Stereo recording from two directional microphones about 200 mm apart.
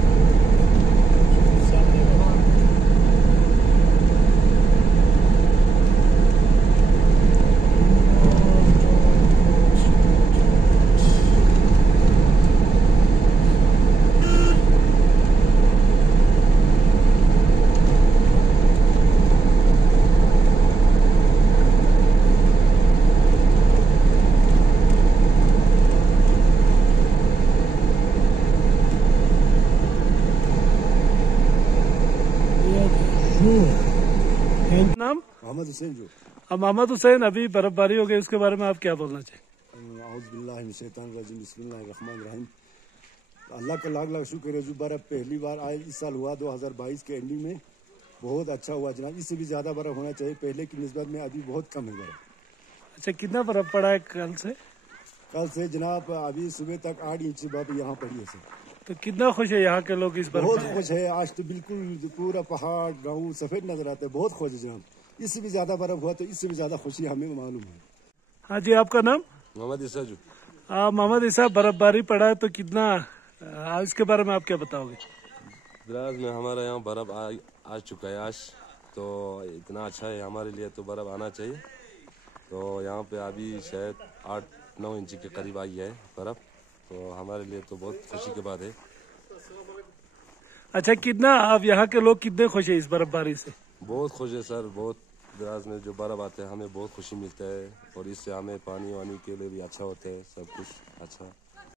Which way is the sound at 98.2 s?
25° left (ahead or behind).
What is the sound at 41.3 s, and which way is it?
A man's voice, 15° left (ahead or behind).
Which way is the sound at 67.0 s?
50° left (ahead or behind).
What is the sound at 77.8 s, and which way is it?
Speech, centre (ahead or behind).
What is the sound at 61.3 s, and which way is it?
Speech, 45° left (ahead or behind).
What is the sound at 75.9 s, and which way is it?
Speech, 30° left (ahead or behind).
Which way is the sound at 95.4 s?
10° left (ahead or behind).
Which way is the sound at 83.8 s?
20° left (ahead or behind).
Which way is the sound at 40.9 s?
35° left (ahead or behind).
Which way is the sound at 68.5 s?
10° left (ahead or behind).